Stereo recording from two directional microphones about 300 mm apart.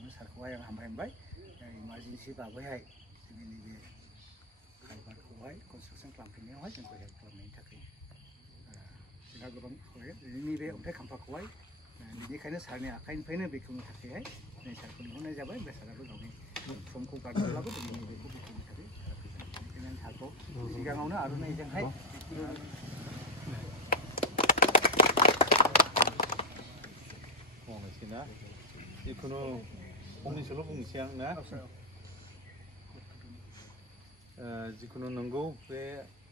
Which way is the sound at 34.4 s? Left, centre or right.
Centre.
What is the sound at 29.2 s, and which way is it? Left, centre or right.
Speech, centre.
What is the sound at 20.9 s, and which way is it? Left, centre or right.
Speech, centre.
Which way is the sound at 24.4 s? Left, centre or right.
Left.